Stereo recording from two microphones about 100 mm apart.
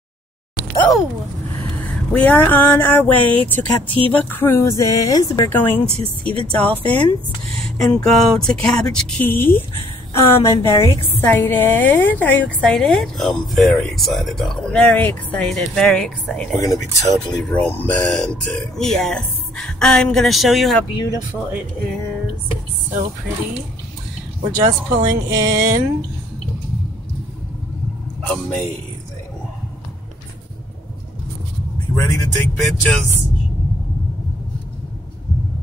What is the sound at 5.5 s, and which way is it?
Speech, 20° left (ahead or behind).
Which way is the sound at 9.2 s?
20° left (ahead or behind).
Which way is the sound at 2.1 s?
15° left (ahead or behind).